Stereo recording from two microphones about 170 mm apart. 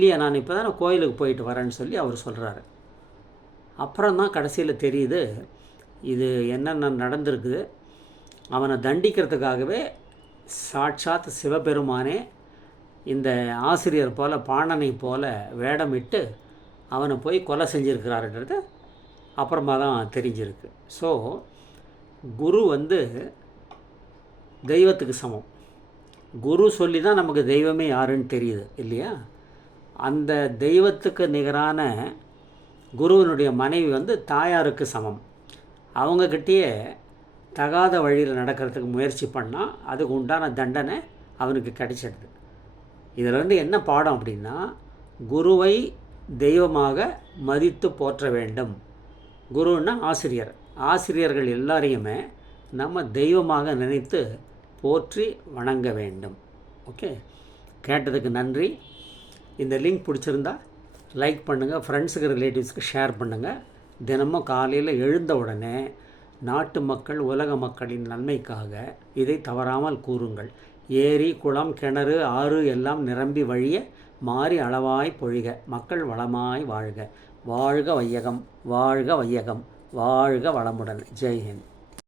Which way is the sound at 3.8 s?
15° left (ahead or behind).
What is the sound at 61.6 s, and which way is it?
Speech, 15° left (ahead or behind).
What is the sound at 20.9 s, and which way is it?
Speech, 15° left (ahead or behind).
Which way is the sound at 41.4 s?
15° left (ahead or behind).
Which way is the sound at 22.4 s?
10° left (ahead or behind).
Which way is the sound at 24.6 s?
15° left (ahead or behind).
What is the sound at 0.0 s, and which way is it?
Speech, 10° left (ahead or behind).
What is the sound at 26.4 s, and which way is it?
Speech, 10° left (ahead or behind).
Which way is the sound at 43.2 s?
15° left (ahead or behind).